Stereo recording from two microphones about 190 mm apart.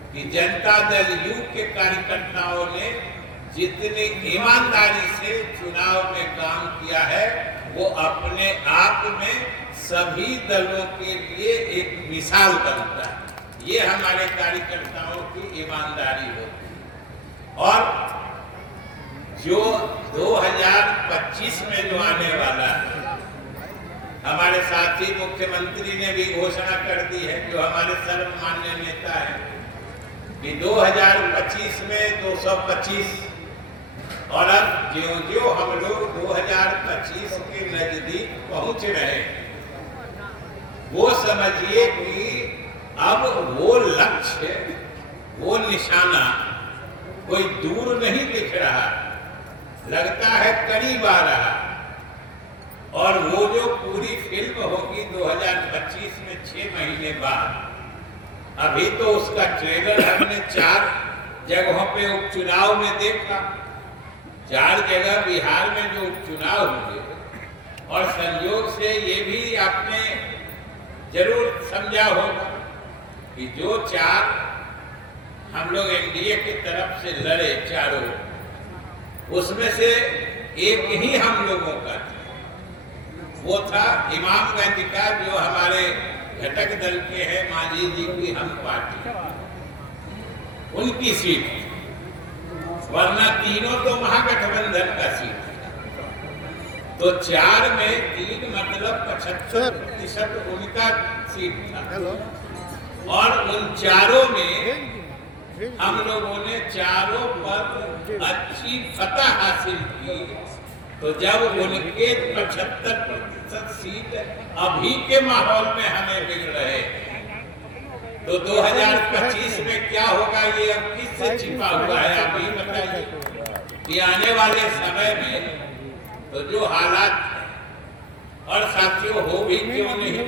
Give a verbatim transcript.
कि जनता दल यू के कार्यकर्ताओं ने जितनी ईमानदारी से चुनाव में काम किया है वो अपने आप में सभी दलों के लिए एक मिसाल बनता है। ये हमारे कार्यकर्ताओं की ईमानदारी होती है। और जो दो हज़ार पच्चीस में जो आने वाला है, हमारे साथी मुख्यमंत्री ने भी घोषणा कर दी है, जो हमारे सर्वमान्य नेता है, कि दो हज़ार पच्चीस में दो सौ पच्चीस, और अब जो जो हम लोग दो हज़ार पच्चीस के नजदीक पहुंच रहे हैं, वो समझिए कि अब वो लक्ष्य, वो निशाना कोई दूर नहीं दिख रहा, लगता है करीब आ रहा। और वो जो पूरी फिल्म होगी दो हज़ार पच्चीस में छह महीने बाद, अभी तो उसका ट्रेलर हमने चार जगहों पे उपचुनाव में देखा, चार जगह बिहार में जो उपचुनाव हुए, और संयोग से ये भी आपने जरूर समझा होगा कि जो चार हम लोग एनडीए की तरफ से लड़े चारों, उसमें से एक ही हम लोगों का था, वो था इमामगंज का, जो हमारे घटक दल के हैं मांझी जी की हम पार्टी, उनकी सीट, वरना तीनों तो महागठबंधन का सीट। तो चार में तीन मतलब पचहत्तर प्रतिशत उनका सीट था, और उन चारों में हम लोगों ने चारों पर अच्छी फतह हासिल की। तो जब उनके पचहत्तर प्रतिशत सीट अभी के माहौल में हमें मिल रहे हैं, तो दो हज़ार पच्चीस में क्या होगा ये अब किससे छिपा हुआ है, आप ही बताइए। कि आने वाले समय में तो जो हालात, और साथियों हो भी क्यों नहीं,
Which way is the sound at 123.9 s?
30° left (ahead or behind).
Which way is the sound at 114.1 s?
30° left (ahead or behind).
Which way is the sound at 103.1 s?
30° left (ahead or behind).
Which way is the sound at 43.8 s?
25° left (ahead or behind).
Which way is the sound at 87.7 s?
30° left (ahead or behind).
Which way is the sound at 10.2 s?
25° left (ahead or behind).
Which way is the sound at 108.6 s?
30° left (ahead or behind).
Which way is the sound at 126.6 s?
30° left (ahead or behind).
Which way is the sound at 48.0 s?
30° left (ahead or behind).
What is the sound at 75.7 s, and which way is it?
A man's voice, 30° left (ahead or behind).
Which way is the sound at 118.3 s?
30° left (ahead or behind).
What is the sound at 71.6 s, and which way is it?
A man's voice, 30° left (ahead or behind).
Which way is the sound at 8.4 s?
50° left (ahead or behind).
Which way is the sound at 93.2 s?
30° left (ahead or behind).